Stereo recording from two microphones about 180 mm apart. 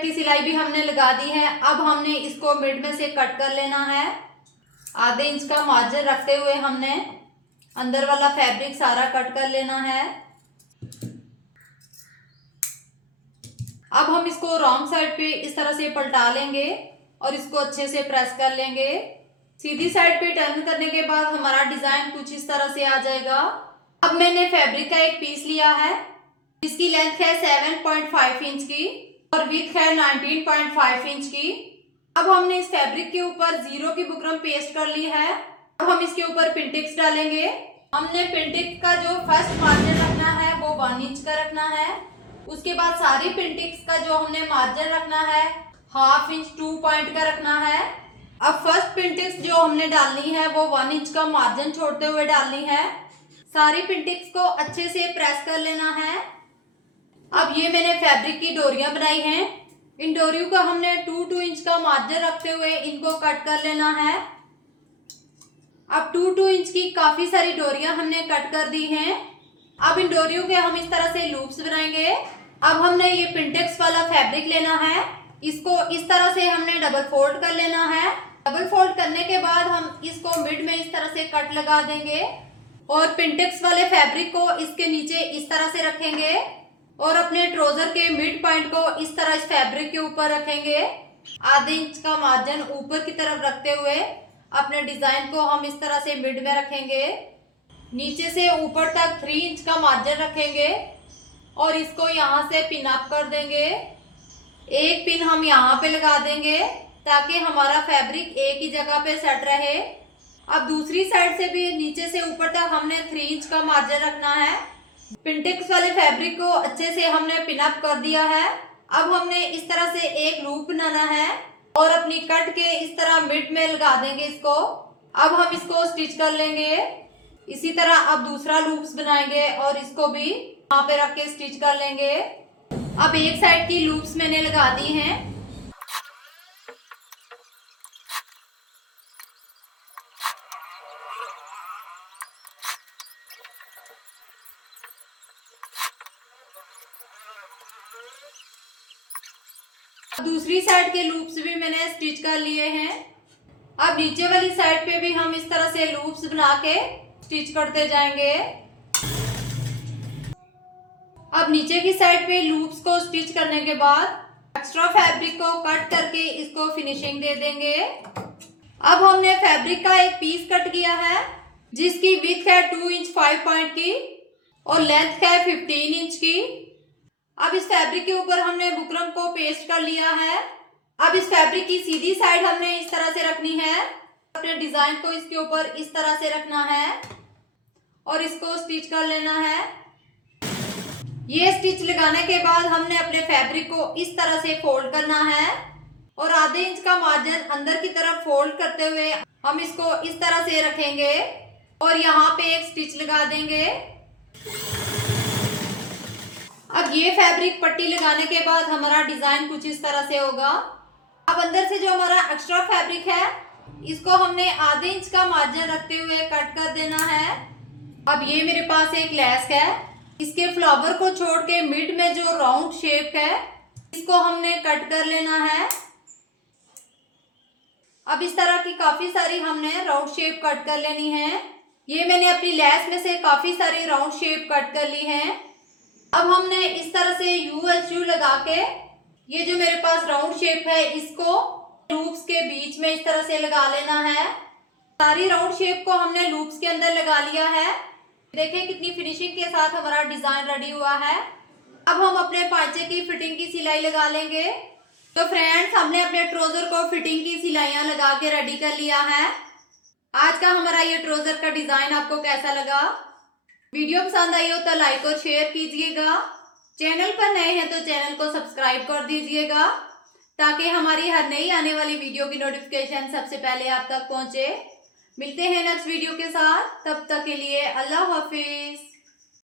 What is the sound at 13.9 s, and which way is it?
A woman's voice, 40° left (ahead or behind).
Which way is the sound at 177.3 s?
40° left (ahead or behind).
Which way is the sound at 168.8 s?
40° left (ahead or behind).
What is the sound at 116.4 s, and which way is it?
A woman's voice, 40° left (ahead or behind).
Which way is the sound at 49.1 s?
40° left (ahead or behind).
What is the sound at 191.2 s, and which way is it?
A woman's voice, 40° left (ahead or behind).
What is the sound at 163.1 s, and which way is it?
A woman's voice, 40° left (ahead or behind).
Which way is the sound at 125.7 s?
35° left (ahead or behind).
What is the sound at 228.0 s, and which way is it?
A woman's voice, 40° left (ahead or behind).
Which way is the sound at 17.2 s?
40° left (ahead or behind).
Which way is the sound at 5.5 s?
40° left (ahead or behind).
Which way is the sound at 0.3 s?
40° left (ahead or behind).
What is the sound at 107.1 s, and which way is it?
Speech, 40° left (ahead or behind).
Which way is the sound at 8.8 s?
40° left (ahead or behind).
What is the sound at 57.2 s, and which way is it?
A woman's voice, 40° left (ahead or behind).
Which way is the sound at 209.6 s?
35° left (ahead or behind).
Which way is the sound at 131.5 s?
35° left (ahead or behind).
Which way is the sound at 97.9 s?
40° left (ahead or behind).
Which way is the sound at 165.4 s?
35° left (ahead or behind).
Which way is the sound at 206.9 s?
35° left (ahead or behind).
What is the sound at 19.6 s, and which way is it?
A woman's voice, 40° left (ahead or behind).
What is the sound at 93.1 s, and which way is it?
Speech, 45° left (ahead or behind).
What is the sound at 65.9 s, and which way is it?
A woman's voice, 40° left (ahead or behind).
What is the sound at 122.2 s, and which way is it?
A woman's voice, 35° left (ahead or behind).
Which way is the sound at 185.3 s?
40° left (ahead or behind).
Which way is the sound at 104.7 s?
40° left (ahead or behind).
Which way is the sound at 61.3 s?
40° left (ahead or behind).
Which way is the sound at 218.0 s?
40° left (ahead or behind).